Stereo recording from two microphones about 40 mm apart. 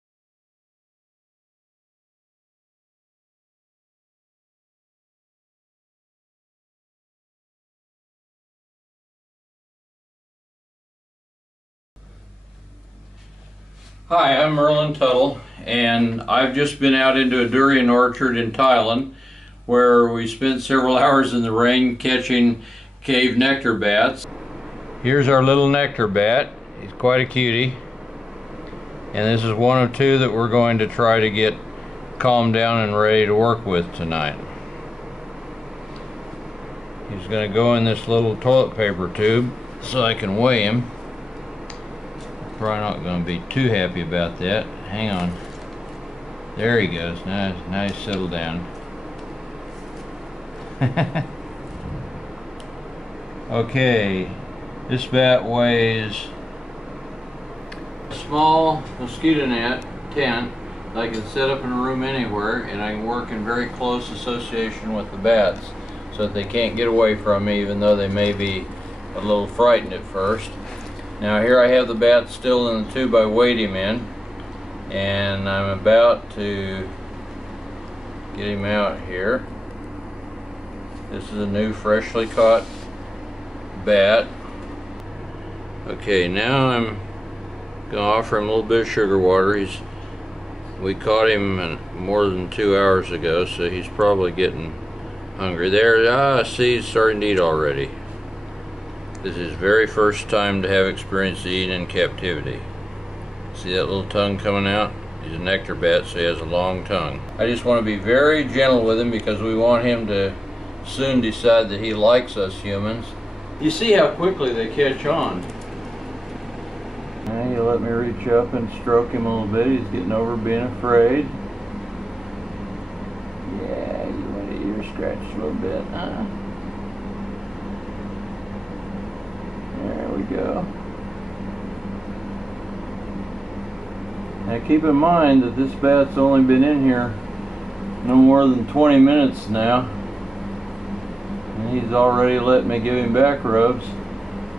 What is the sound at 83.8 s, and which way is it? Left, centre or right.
Speech, centre.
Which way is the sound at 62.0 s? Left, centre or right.
Centre.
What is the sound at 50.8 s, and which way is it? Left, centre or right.
Speech, centre.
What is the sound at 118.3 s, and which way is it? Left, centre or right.
Speech, right.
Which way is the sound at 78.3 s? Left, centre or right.
Centre.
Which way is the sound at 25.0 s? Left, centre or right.
Left.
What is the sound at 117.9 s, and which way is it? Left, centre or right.
Speech, right.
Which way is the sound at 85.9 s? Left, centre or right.
Centre.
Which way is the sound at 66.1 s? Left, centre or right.
Left.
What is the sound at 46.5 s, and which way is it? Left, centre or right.
Speech, centre.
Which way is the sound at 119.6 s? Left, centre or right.
Right.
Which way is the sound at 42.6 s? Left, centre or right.
Centre.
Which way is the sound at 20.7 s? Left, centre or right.
Centre.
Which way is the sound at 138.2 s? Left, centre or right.
Right.